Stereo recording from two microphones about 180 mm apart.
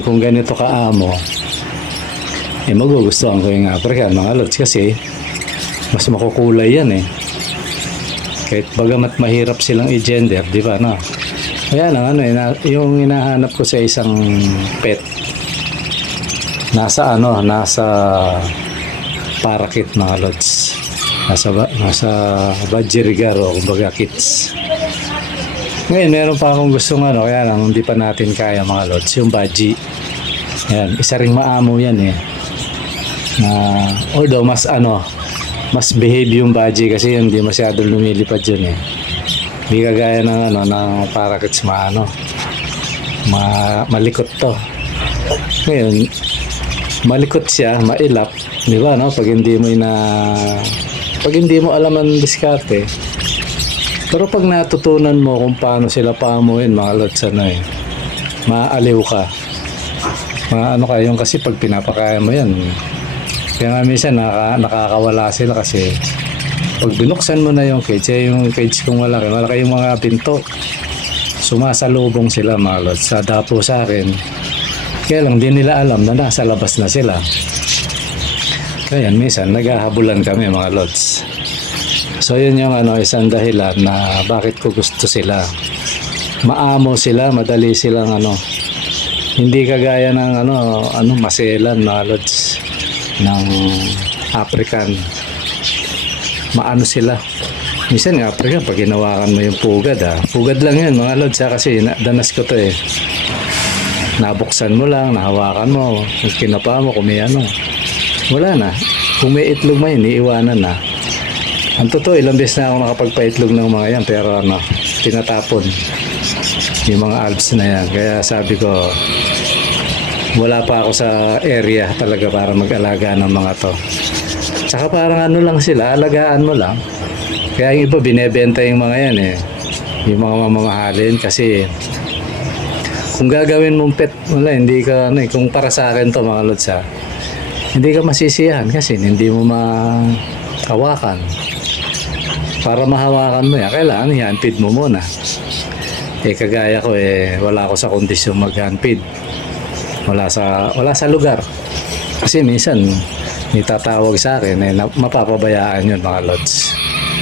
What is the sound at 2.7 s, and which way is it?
Speech, 45° left (ahead or behind).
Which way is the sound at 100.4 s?
65° left (ahead or behind).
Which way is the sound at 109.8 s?
50° left (ahead or behind).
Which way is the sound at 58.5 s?
45° left (ahead or behind).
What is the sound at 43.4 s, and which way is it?
Speech, 45° left (ahead or behind).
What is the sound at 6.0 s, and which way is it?
Speech, 50° left (ahead or behind).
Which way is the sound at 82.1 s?
45° left (ahead or behind).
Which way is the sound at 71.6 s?
45° left (ahead or behind).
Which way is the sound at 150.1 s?
55° left (ahead or behind).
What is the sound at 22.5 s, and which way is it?
Speech, 45° left (ahead or behind).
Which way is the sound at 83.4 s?
50° left (ahead or behind).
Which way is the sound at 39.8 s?
45° left (ahead or behind).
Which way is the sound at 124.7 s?
55° left (ahead or behind).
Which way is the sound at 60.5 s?
45° left (ahead or behind).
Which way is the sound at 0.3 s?
45° left (ahead or behind).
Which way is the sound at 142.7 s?
55° left (ahead or behind).